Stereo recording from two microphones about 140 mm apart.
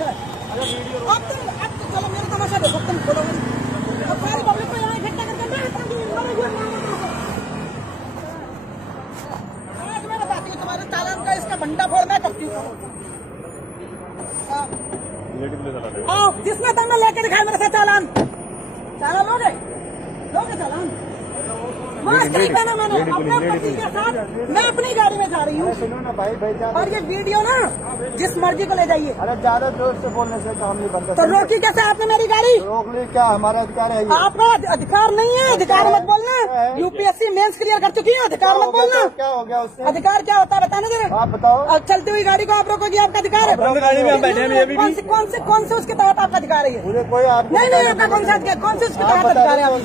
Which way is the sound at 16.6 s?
20° left (ahead or behind).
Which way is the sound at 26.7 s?
15° left (ahead or behind).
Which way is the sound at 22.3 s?
15° left (ahead or behind).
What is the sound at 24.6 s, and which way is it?
Speech, 10° left (ahead or behind).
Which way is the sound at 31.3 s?
15° left (ahead or behind).